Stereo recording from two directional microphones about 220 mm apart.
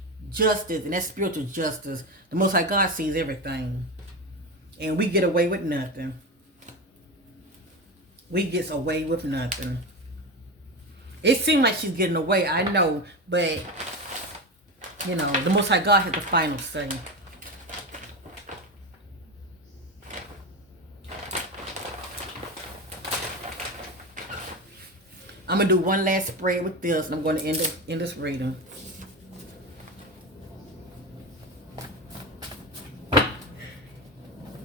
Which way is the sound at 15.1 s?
50° right (ahead or behind).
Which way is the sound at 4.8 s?
45° right (ahead or behind).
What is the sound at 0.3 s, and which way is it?
Speech, 40° right (ahead or behind).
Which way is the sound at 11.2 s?
50° right (ahead or behind).